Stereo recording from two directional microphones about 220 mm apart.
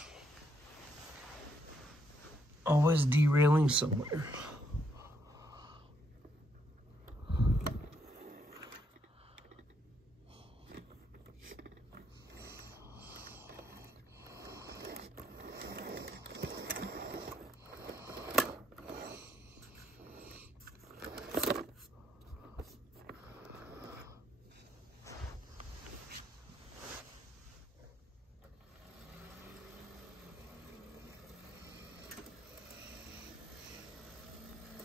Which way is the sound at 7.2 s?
20° right (ahead or behind).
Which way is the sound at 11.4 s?
50° right (ahead or behind).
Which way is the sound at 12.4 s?
10° right (ahead or behind).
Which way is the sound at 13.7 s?
10° right (ahead or behind).